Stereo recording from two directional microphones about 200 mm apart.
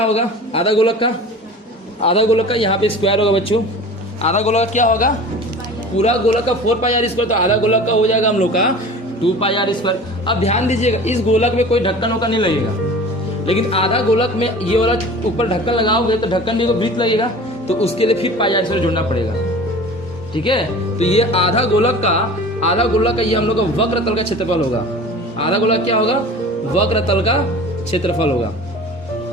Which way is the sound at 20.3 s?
25° left (ahead or behind).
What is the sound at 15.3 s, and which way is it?
A man's voice, 25° left (ahead or behind).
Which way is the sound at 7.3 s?
90° left.